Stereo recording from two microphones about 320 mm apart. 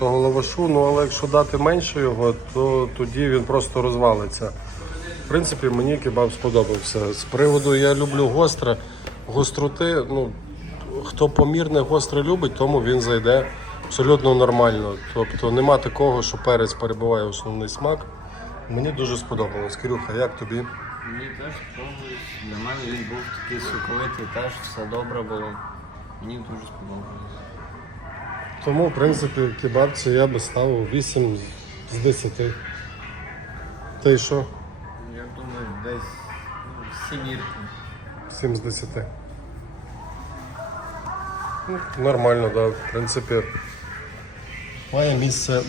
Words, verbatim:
лавашу, ну але якщо дати менше його, то тоді він просто розвалиться. В принципі, мені кебаб сподобався. З приводу я люблю гостре, гостроти, ну, хто помірне гостре любить, тому він зайде абсолютно нормально. Тобто нема такого, що перець перебиває основний смак. Мені дуже сподобалось. Кирюха, як тобі? Мені теж сподобалось. Для мене він був такий соковитий, теж все добре було. Мені дуже сподобалось. Тому, в принципі, кебабці я би ставив вісім з десяти. Ти що? Я думаю, десь сімірку. сім з десяти. Ну, нормально, так. Да. В принципі, має місце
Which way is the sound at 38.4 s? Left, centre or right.
Centre.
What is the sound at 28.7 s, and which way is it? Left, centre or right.
Speech, centre.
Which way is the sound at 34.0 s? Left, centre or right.
Centre.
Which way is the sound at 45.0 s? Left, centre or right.
Left.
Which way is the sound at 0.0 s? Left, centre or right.
Centre.